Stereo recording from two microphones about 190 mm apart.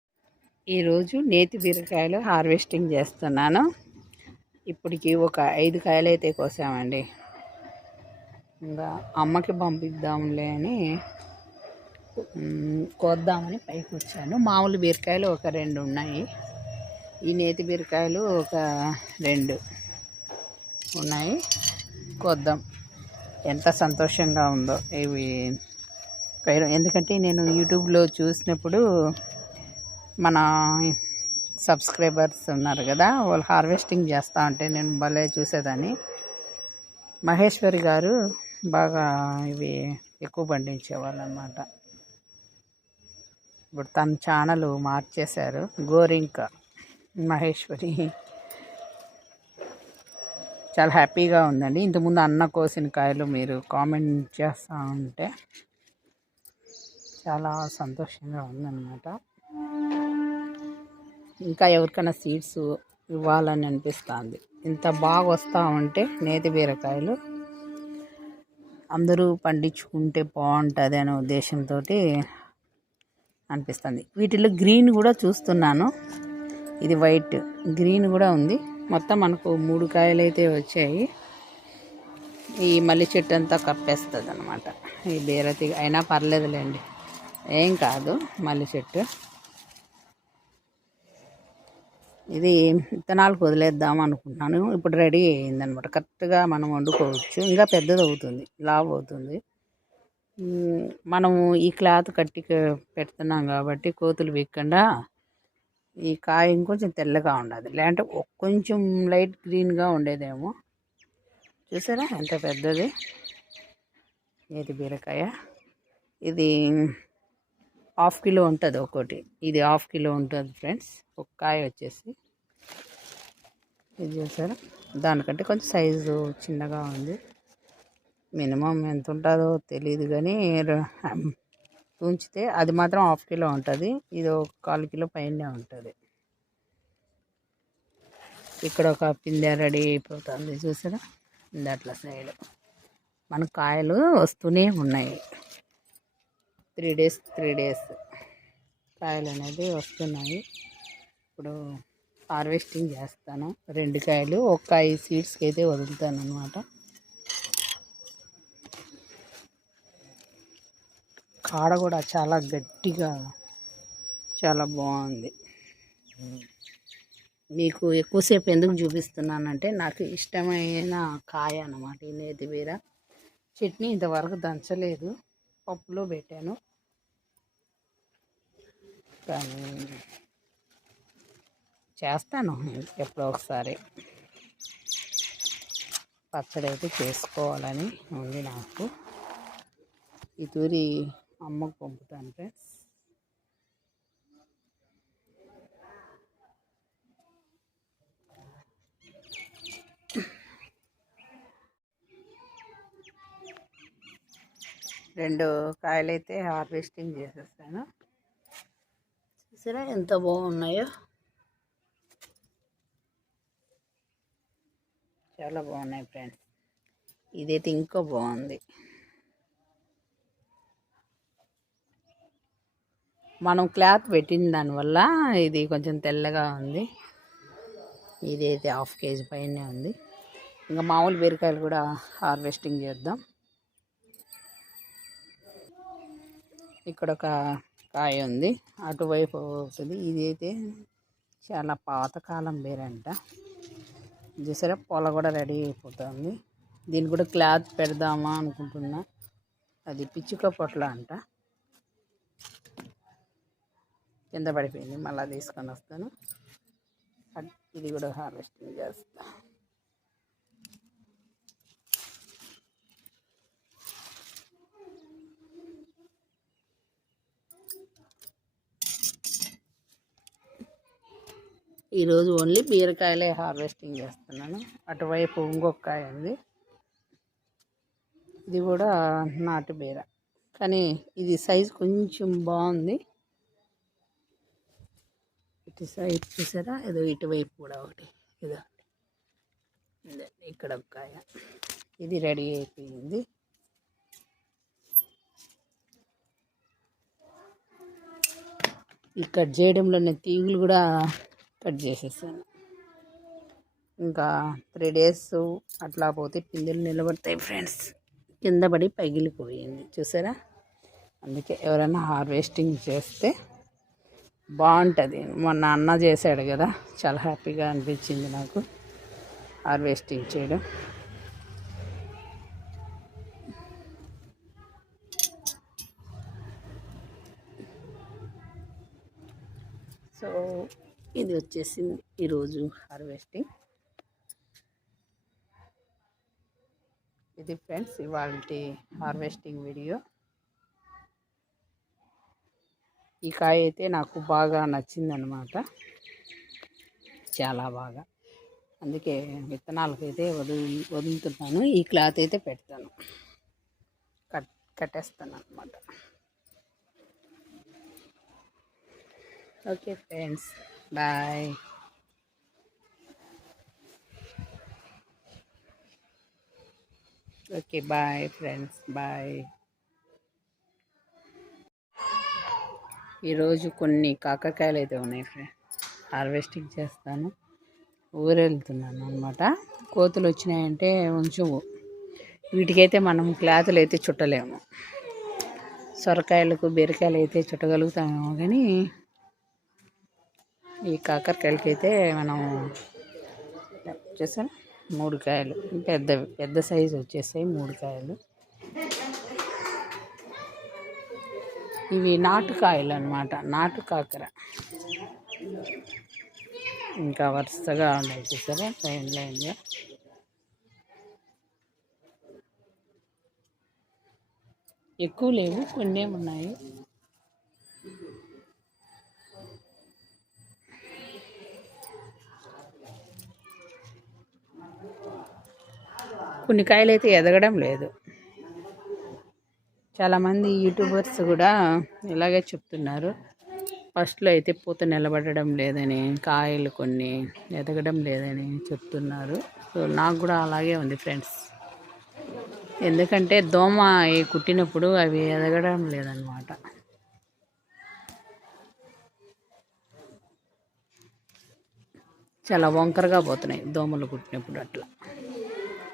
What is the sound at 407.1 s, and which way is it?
Speech, 15° right (ahead or behind).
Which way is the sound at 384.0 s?
5° right (ahead or behind).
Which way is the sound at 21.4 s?
45° right (ahead or behind).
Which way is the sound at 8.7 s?
5° right (ahead or behind).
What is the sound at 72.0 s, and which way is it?
Speech, 10° right (ahead or behind).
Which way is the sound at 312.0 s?
15° right (ahead or behind).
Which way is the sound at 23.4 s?
10° right (ahead or behind).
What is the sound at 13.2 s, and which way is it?
Speech, 10° right (ahead or behind).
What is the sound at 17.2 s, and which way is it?
Speech, 15° right (ahead or behind).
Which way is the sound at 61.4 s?
10° right (ahead or behind).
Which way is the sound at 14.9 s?
10° right (ahead or behind).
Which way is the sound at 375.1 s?
Centre (ahead or behind).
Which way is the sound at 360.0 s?
Centre (ahead or behind).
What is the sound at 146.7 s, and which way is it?
Speech, 15° right (ahead or behind).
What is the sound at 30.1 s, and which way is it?
Speech, 10° right (ahead or behind).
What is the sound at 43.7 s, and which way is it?
Speech, 10° right (ahead or behind).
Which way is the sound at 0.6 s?
10° right (ahead or behind).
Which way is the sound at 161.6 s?
20° right (ahead or behind).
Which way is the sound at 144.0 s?
15° right (ahead or behind).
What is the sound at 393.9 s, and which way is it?
Speech, 10° right (ahead or behind).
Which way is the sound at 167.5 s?
10° right (ahead or behind).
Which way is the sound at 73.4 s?
10° right (ahead or behind).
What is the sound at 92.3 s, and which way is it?
Speech, 15° right (ahead or behind).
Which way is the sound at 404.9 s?
25° right (ahead or behind).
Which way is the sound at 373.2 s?
15° left (ahead or behind).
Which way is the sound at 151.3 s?
10° right (ahead or behind).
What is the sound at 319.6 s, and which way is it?
Speech, 20° right (ahead or behind).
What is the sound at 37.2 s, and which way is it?
Speech, 15° right (ahead or behind).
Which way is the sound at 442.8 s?
5° right (ahead or behind).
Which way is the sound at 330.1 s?
15° right (ahead or behind).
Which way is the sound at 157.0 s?
35° right (ahead or behind).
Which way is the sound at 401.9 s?
15° right (ahead or behind).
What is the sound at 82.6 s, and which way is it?
Speech, 15° right (ahead or behind).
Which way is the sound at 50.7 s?
10° right (ahead or behind).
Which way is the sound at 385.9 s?
Centre (ahead or behind).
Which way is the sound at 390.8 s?
5° right (ahead or behind).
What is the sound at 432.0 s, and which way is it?
Speech, 5° right (ahead or behind).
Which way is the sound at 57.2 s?
15° right (ahead or behind).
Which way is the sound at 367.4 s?
10° right (ahead or behind).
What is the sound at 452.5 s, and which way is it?
Speech, 10° right (ahead or behind).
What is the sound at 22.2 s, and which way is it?
Speech, 20° right (ahead or behind).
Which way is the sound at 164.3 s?
10° right (ahead or behind).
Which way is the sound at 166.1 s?
5° right (ahead or behind).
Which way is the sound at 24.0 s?
10° right (ahead or behind).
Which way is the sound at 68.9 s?
15° right (ahead or behind).